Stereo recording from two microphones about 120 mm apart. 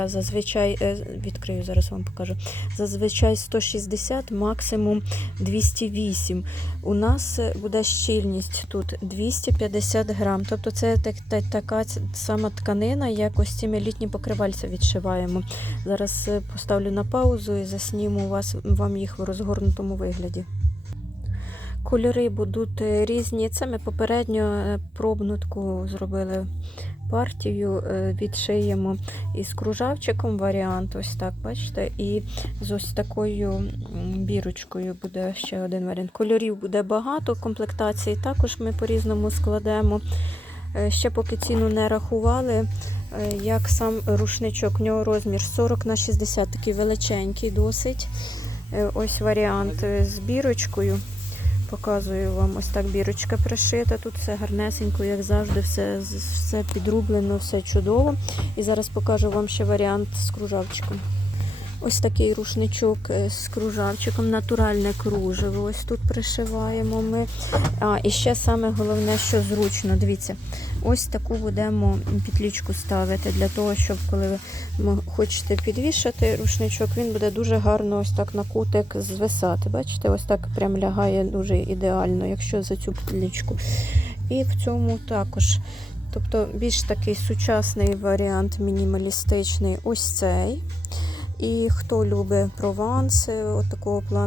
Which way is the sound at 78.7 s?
40° right (ahead or behind).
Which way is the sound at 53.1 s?
15° right (ahead or behind).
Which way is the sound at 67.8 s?
5° left (ahead or behind).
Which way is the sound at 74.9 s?
30° left (ahead or behind).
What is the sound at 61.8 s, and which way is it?
Speech, 50° left (ahead or behind).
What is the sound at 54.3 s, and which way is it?
Speech, 15° left (ahead or behind).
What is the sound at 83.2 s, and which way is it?
Speech, 20° right (ahead or behind).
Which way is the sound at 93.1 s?
35° left (ahead or behind).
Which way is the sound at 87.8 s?
20° left (ahead or behind).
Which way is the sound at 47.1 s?
50° left (ahead or behind).